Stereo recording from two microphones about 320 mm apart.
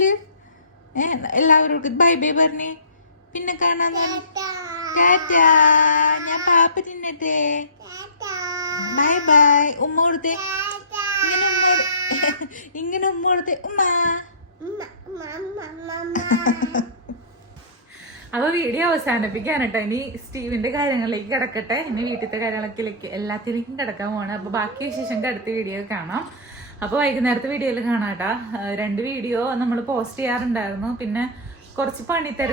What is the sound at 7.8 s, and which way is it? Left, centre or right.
Babbling, centre.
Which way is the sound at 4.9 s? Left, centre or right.
Left.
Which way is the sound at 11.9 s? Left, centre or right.
Left.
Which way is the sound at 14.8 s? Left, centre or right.
Centre.